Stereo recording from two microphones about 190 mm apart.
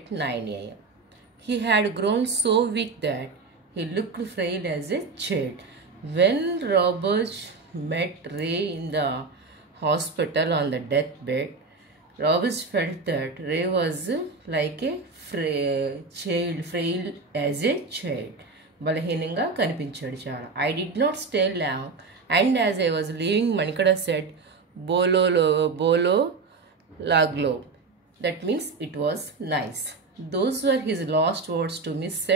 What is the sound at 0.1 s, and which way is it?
Speech, 65° right (ahead or behind).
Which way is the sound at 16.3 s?
60° right (ahead or behind).